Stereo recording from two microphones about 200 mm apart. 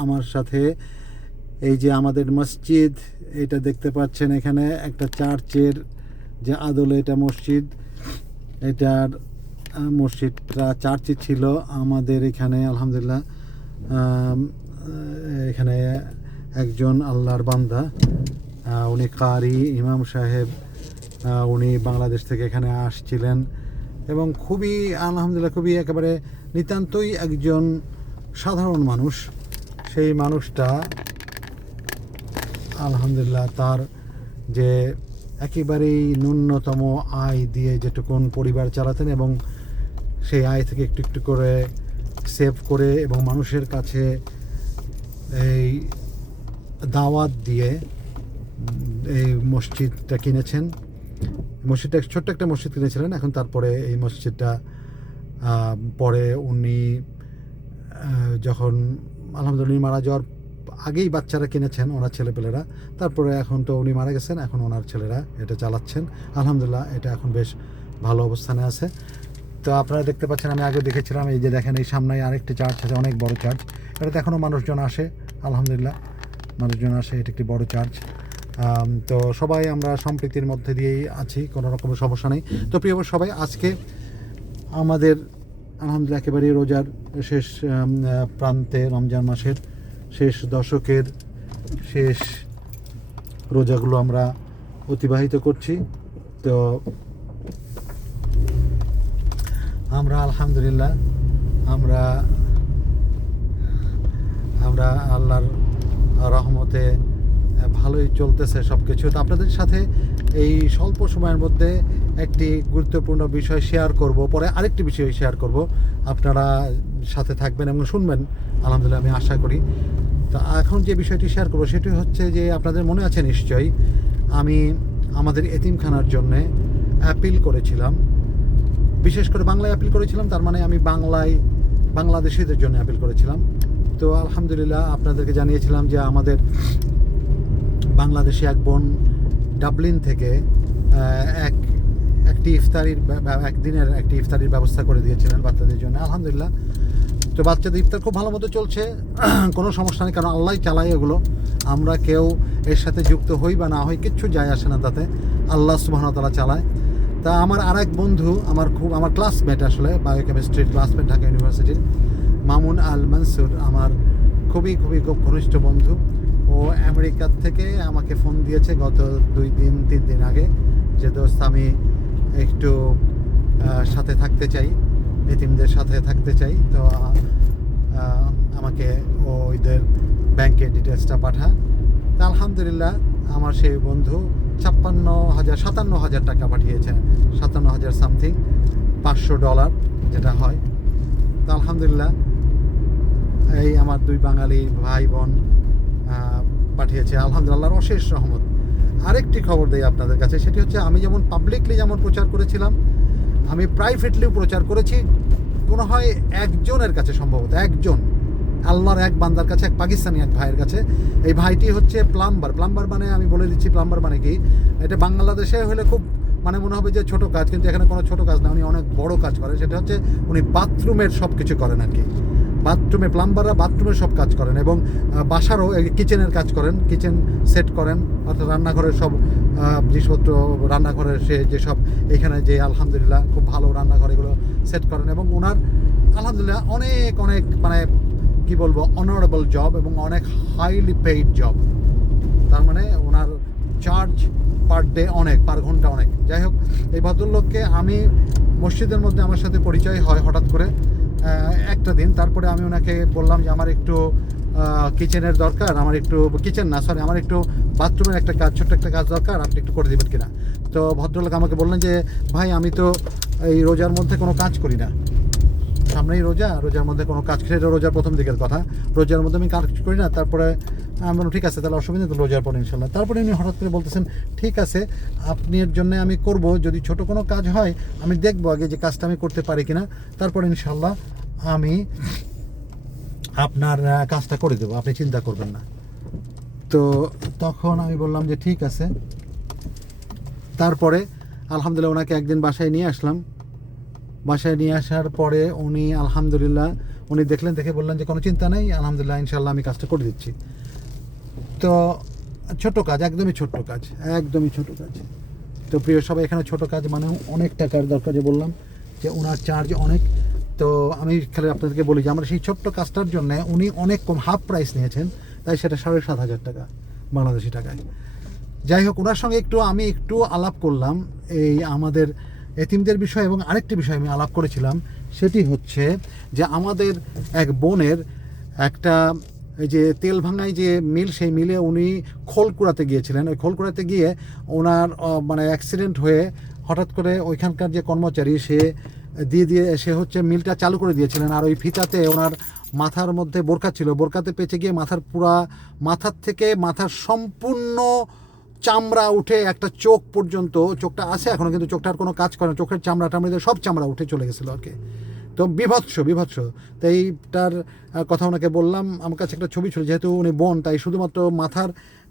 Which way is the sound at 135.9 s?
5° left (ahead or behind).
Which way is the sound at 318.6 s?
5° left (ahead or behind).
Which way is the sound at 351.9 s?
10° left (ahead or behind).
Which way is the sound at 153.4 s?
5° left (ahead or behind).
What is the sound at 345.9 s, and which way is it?
Speech, 10° left (ahead or behind).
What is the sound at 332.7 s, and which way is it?
A man's voice, 5° left (ahead or behind).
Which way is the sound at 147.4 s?
5° left (ahead or behind).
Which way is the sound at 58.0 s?
5° left (ahead or behind).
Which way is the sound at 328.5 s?
5° left (ahead or behind).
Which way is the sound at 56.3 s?
5° left (ahead or behind).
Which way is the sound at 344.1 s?
65° right (ahead or behind).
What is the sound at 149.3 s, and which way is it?
Speech, 70° right (ahead or behind).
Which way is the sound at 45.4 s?
Centre (ahead or behind).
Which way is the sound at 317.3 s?
Centre (ahead or behind).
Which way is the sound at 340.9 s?
5° left (ahead or behind).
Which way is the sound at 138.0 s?
5° left (ahead or behind).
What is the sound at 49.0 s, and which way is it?
Speech, centre (ahead or behind).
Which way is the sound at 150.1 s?
Centre (ahead or behind).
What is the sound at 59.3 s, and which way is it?
Speech, 5° left (ahead or behind).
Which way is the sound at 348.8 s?
5° left (ahead or behind).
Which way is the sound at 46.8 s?
5° left (ahead or behind).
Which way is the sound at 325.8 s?
10° left (ahead or behind).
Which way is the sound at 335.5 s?
5° left (ahead or behind).